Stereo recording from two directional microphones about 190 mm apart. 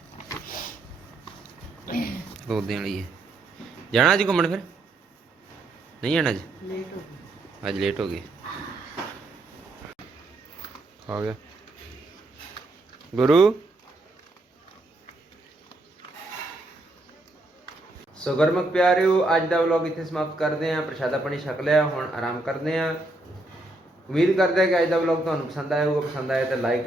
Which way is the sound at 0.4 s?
50° left (ahead or behind).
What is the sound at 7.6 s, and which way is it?
A man's voice, centre (ahead or behind).